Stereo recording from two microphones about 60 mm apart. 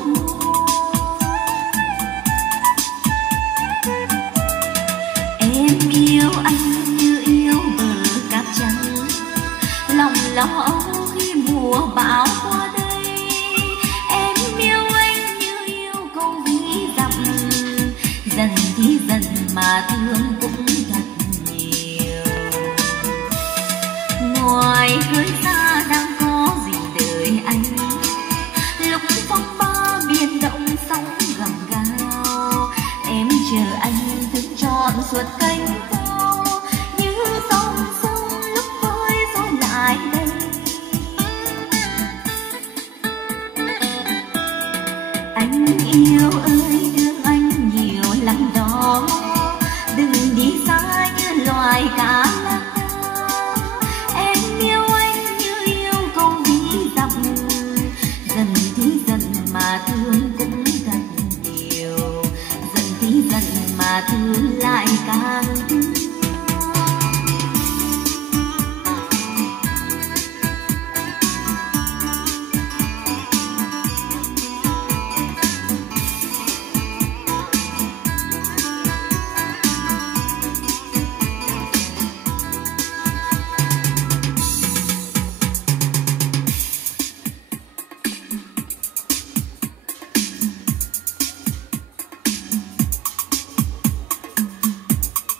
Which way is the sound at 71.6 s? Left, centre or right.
Centre.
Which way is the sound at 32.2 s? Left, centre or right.
Right.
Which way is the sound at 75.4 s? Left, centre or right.
Centre.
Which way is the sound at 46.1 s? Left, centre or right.
Left.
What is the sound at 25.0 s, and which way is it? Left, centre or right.
Music, centre.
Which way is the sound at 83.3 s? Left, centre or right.
Centre.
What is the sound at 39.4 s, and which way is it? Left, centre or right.
Music, centre.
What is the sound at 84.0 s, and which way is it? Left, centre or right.
Music, centre.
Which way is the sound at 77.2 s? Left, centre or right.
Centre.